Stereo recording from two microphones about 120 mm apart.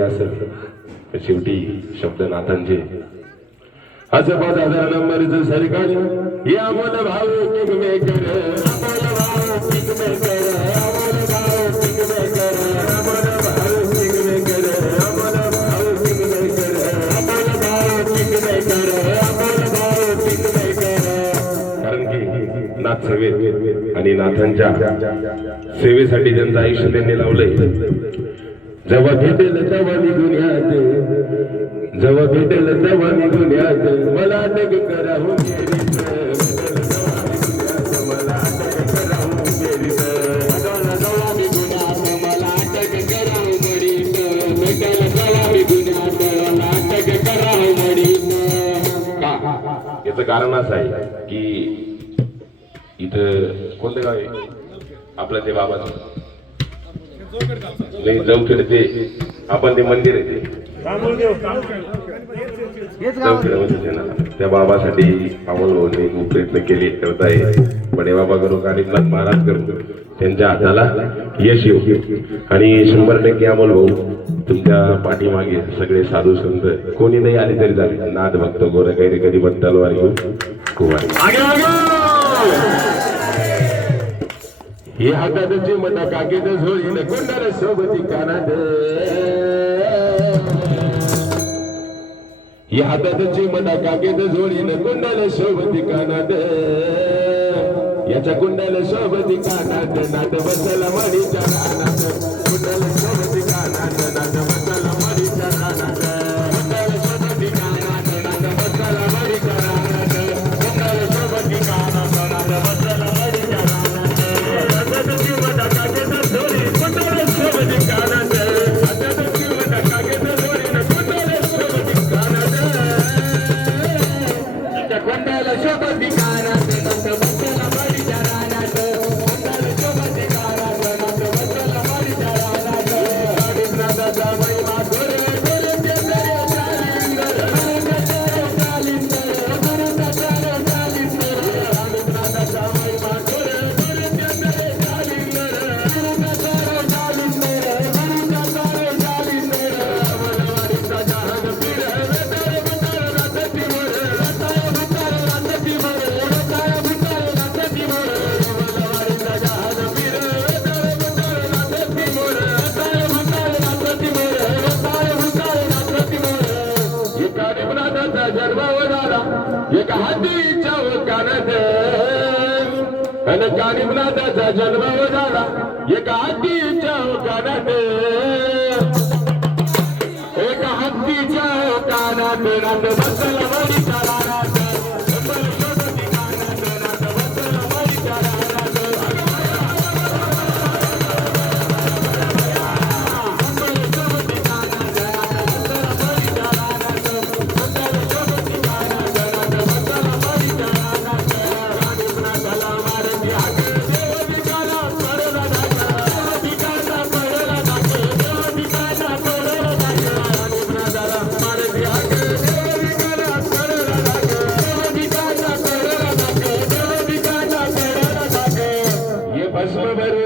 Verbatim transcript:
शेवटी शब्द नाथांचे असं पाच हजार नंबरच सरकार या अमोल भाऊ किंग मेकर अमोल भाऊ किंग मेकर अमोल भाऊ किंग मेकर अमोल भाऊ किंग मेकर अमोल भाऊ किंग मेकर अमोल भाऊ किंग मेकर अमोल भाऊ किंग मेकर कारण की नाथ सेवेत आणि नाथांच्या सेवेसाठी त्यांचं आयुष्य त्यांनी लावलंय जेव्हा भेटेल तेव्हा निघून यायचं जेव्हा भेटेल तेव्हा निघून यायचं मला अटक करा हो मला अटक करा हो जेव्हा निघून यायचं मला अटक करा हो मडीत भेटेल तेव्हा निघून यायचं मला अटक करा हो मडीत का याचं कारण असं आहे की इथं कोणतं गाव आहे आपलं ते बाबाचं नाही चौकडे ते आपण ते मंदिर आहे त्या बाबासाठी अमोल भाऊने खूप प्रयत्न केले करत आहे बडे बाबा गुरु कालिदास महाराज करतो त्यांच्या हाताला यश येऊ आणि शंभर टक्के अमोल भाऊ तुमच्या पाठीमागे सगळे साधू संत कोणी नाही आले तरी झाले नाद भक्त गोरे काही कधी पण तलवार घेऊन खूप हे हातातची मना काकेत झोळीन गुंडार सोबती कानात हे हातातची मना काकेत झोळीन गुंडाल सोबती कानात याच्या गुंडाल सोबती कानात नात बसला मडीच्या रानात गुंडाल सोबती कानात नात बसला मडीच्या रानात गुंडाल सोबती कानात नात बसला मडीच्या रानात गुंडाल सोबती कानात नात बसला मडीच्या रानात एका हातीच्या कानात आणि कानिमनाथाचा जन्म झाला एका हातीच्या कानात एका हातीच्या कानात नात बसला मडीच्या रानात सोबती कानात नात बसला मडीच्या रानात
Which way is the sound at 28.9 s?
15° right (ahead or behind).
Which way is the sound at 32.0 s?
15° right (ahead or behind).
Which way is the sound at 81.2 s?
15° right (ahead or behind).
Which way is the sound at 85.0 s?
10° right (ahead or behind).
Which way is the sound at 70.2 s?
25° right (ahead or behind).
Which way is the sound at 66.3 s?
35° right (ahead or behind).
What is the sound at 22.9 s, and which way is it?
A man's voice, 15° right (ahead or behind).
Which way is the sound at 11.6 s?
20° right (ahead or behind).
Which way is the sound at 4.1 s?
20° right (ahead or behind).